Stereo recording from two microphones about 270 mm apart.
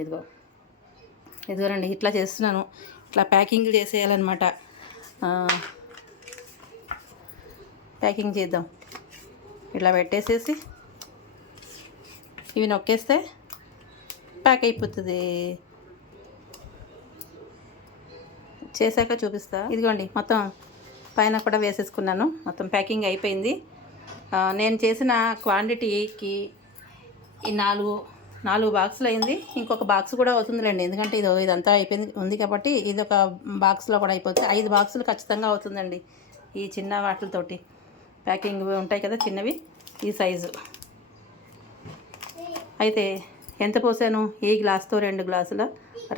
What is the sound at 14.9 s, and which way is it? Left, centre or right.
Speech, left.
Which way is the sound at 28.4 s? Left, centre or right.
Centre.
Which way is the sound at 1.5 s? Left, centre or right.
Centre.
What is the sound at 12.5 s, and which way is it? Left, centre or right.
Speech, centre.